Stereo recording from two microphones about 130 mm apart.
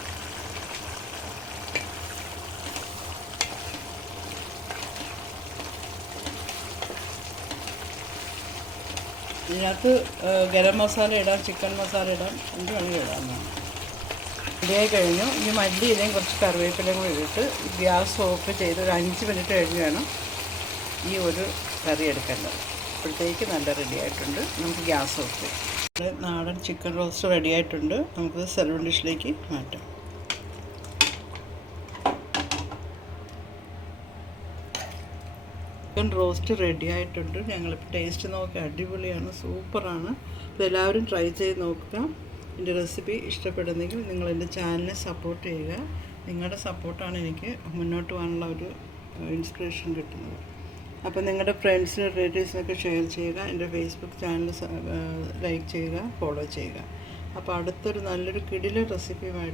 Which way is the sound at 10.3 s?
55° right (ahead or behind).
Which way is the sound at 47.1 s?
60° right (ahead or behind).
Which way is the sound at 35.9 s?
45° right (ahead or behind).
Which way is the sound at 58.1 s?
45° right (ahead or behind).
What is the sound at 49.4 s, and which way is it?
Speech, 90° right.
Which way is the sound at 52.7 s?
90° right.